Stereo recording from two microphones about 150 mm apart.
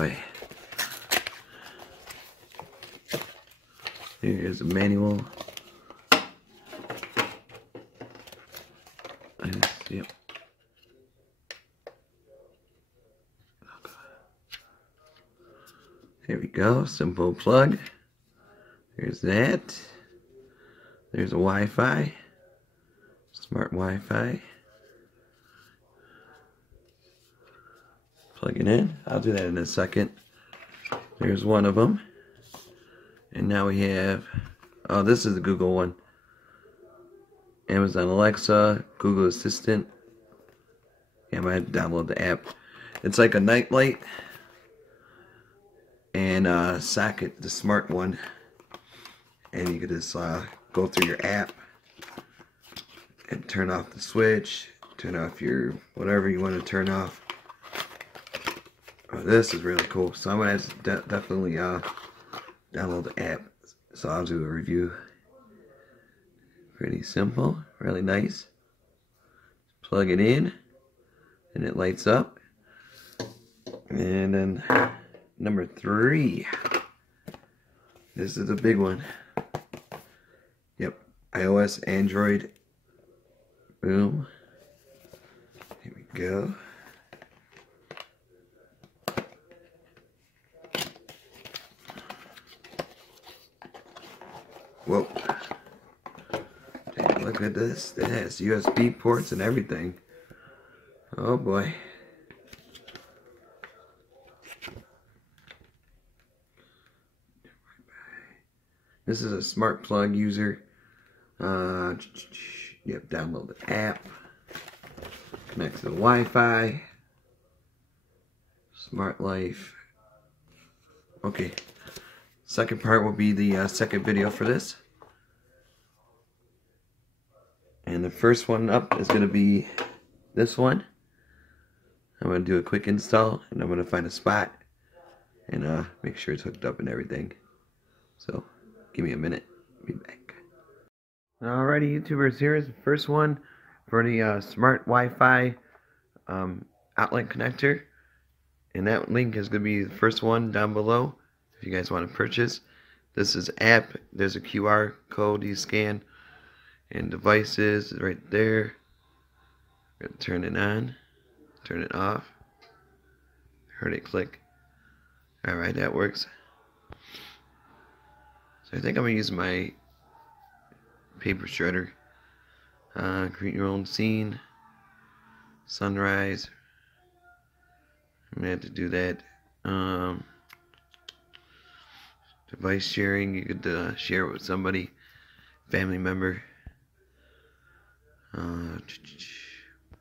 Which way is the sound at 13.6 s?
10° right (ahead or behind).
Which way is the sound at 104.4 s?
55° right (ahead or behind).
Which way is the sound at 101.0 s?
10° right (ahead or behind).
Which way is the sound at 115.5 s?
15° right (ahead or behind).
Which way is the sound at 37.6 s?
5° right (ahead or behind).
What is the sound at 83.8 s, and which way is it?
Speech, 5° right (ahead or behind).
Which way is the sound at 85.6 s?
Centre (ahead or behind).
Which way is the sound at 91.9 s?
Centre (ahead or behind).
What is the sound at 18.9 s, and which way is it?
Speech, 5° right (ahead or behind).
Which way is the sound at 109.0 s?
10° right (ahead or behind).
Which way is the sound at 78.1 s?
5° right (ahead or behind).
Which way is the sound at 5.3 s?
35° right (ahead or behind).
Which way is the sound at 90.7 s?
15° left (ahead or behind).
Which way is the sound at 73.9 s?
15° right (ahead or behind).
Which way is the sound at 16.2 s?
5° right (ahead or behind).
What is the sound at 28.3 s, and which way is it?
Speech, 10° left (ahead or behind).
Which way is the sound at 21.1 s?
Centre (ahead or behind).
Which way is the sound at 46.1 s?
5° right (ahead or behind).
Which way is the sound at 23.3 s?
Centre (ahead or behind).